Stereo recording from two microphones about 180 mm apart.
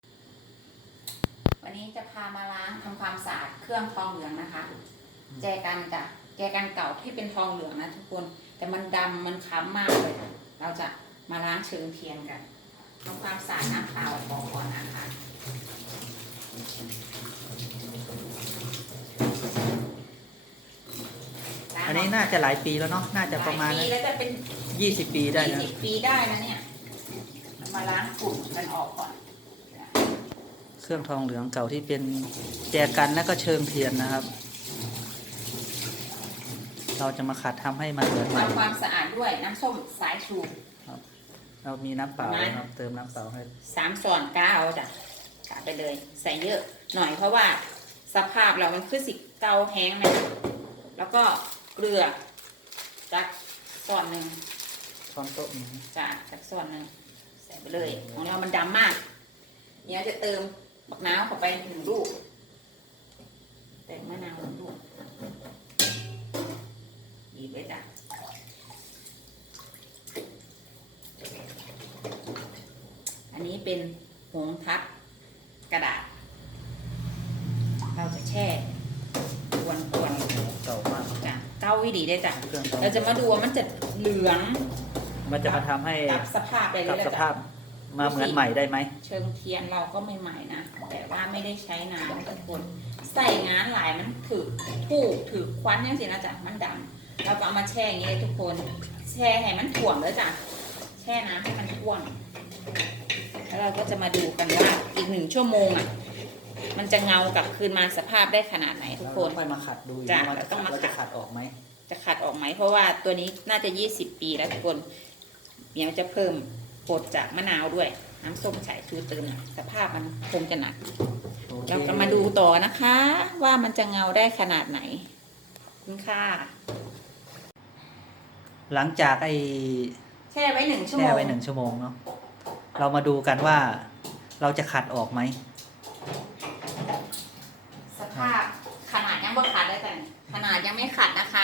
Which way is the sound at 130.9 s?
Centre (ahead or behind).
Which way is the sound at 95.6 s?
35° right (ahead or behind).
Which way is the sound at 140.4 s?
20° right (ahead or behind).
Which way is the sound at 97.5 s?
35° right (ahead or behind).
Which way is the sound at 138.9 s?
20° right (ahead or behind).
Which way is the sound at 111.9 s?
40° right (ahead or behind).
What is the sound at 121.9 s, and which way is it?
Speech, 45° right (ahead or behind).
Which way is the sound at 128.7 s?
Centre (ahead or behind).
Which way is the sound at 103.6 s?
45° right (ahead or behind).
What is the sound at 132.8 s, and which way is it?
Speech, centre (ahead or behind).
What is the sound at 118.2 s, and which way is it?
Speech, 45° right (ahead or behind).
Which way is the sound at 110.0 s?
40° right (ahead or behind).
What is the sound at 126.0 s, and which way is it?
Speech, 45° right (ahead or behind).